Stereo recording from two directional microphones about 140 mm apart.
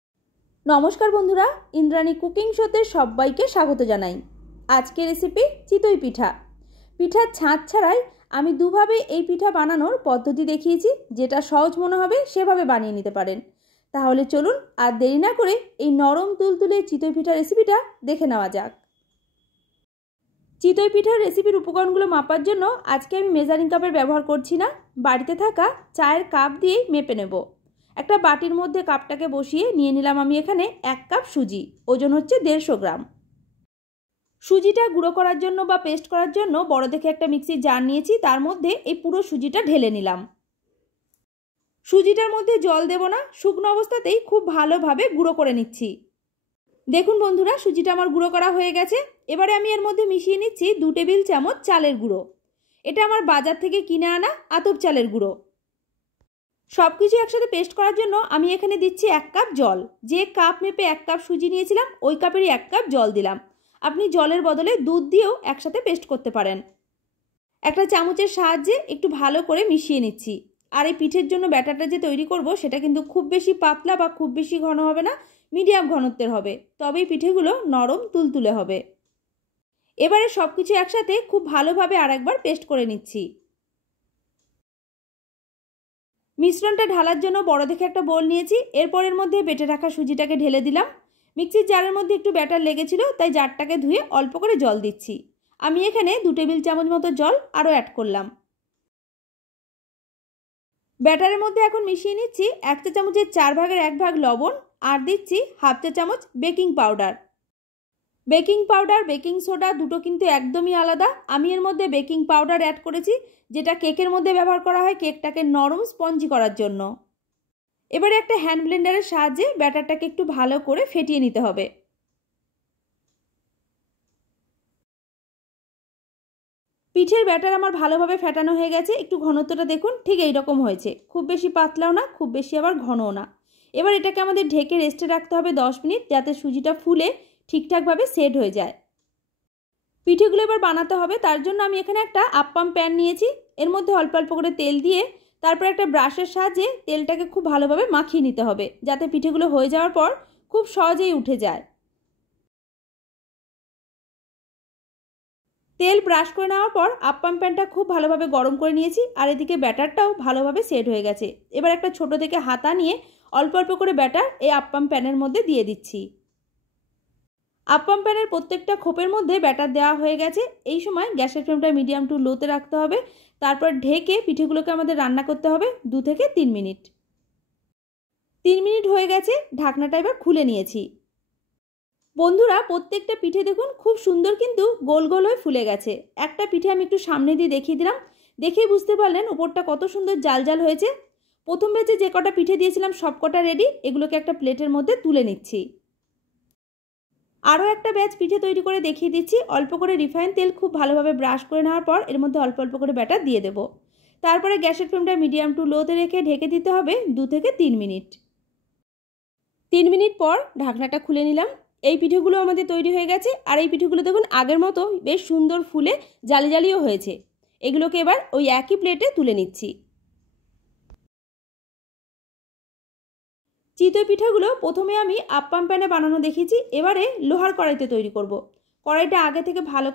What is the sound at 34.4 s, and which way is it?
Speech, 50° left (ahead or behind).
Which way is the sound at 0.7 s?
35° left (ahead or behind).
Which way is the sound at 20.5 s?
40° left (ahead or behind).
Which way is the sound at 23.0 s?
40° left (ahead or behind).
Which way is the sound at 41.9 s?
60° left (ahead or behind).